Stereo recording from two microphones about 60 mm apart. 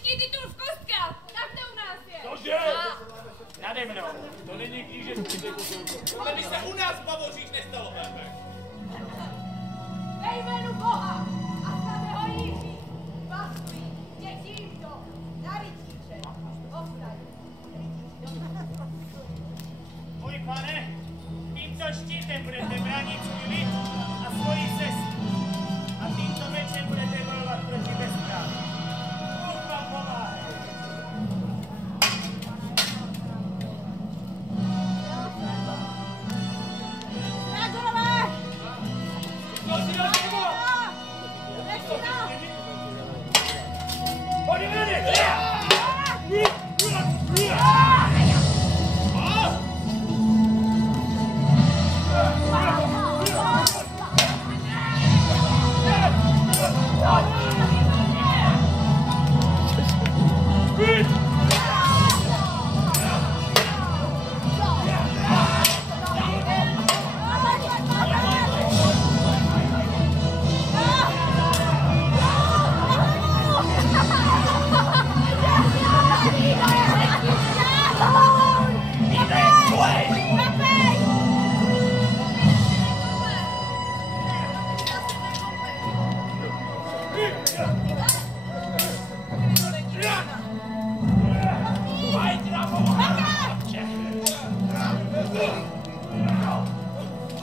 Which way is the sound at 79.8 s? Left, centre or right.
Centre.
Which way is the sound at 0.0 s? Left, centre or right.
Left.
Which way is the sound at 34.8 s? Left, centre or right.
Centre.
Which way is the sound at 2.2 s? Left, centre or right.
Centre.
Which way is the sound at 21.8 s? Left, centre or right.
Right.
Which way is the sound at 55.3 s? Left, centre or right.
Right.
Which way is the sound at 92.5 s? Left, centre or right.
Centre.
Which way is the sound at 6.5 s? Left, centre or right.
Left.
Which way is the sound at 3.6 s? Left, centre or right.
Right.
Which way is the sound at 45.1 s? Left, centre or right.
Centre.